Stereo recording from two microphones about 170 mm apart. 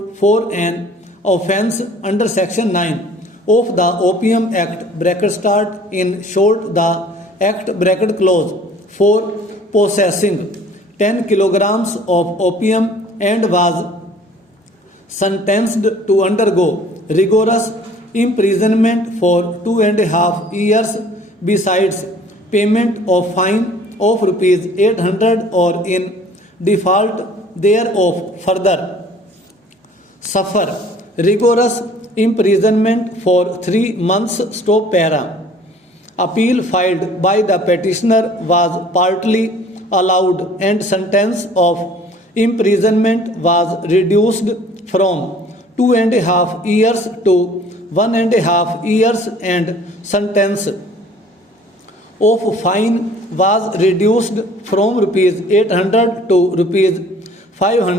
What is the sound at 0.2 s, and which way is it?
A man's voice, 45° left (ahead or behind).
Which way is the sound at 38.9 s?
45° left (ahead or behind).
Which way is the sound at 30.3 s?
50° left (ahead or behind).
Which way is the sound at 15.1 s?
45° left (ahead or behind).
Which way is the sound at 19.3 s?
45° left (ahead or behind).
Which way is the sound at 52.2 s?
45° left (ahead or behind).